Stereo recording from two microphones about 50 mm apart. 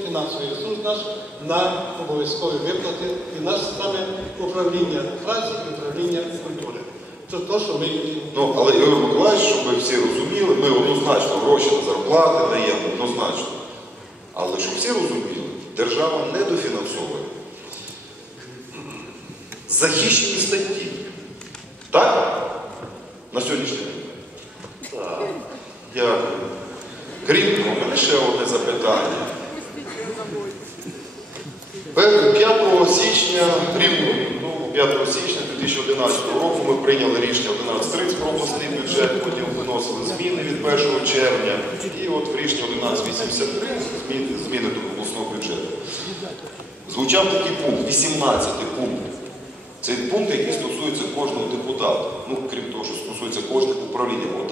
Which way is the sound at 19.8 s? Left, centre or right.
Right.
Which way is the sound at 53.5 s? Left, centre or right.
Right.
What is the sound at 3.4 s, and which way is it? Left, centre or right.
A man's voice, right.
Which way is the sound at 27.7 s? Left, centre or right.
Right.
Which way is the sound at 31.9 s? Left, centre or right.
Right.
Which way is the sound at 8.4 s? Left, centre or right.
Right.